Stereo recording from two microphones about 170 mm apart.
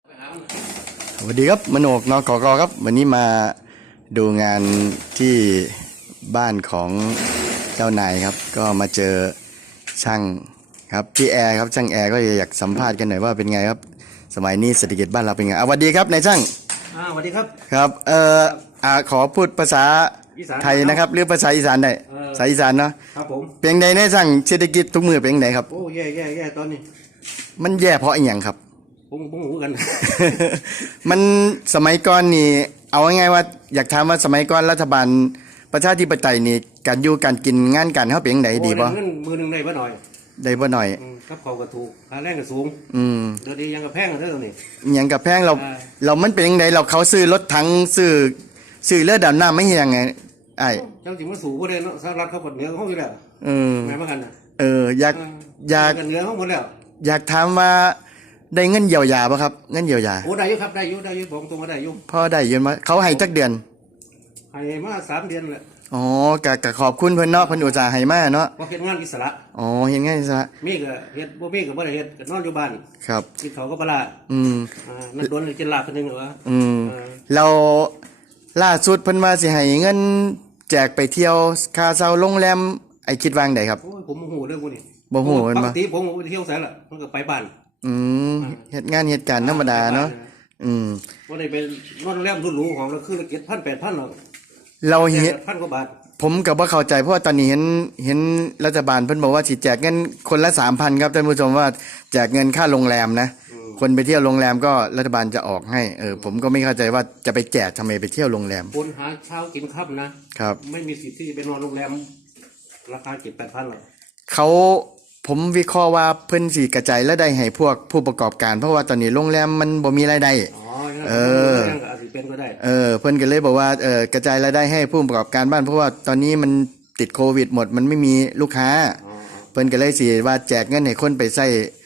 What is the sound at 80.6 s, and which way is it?
A man's voice, 15° right (ahead or behind).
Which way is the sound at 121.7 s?
15° left (ahead or behind).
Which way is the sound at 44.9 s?
15° right (ahead or behind).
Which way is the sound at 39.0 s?
15° left (ahead or behind).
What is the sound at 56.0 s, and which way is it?
A man's voice, 20° left (ahead or behind).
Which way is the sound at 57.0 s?
15° right (ahead or behind).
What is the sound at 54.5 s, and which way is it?
A man's voice, 15° right (ahead or behind).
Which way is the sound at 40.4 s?
15° right (ahead or behind).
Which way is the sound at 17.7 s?
20° right (ahead or behind).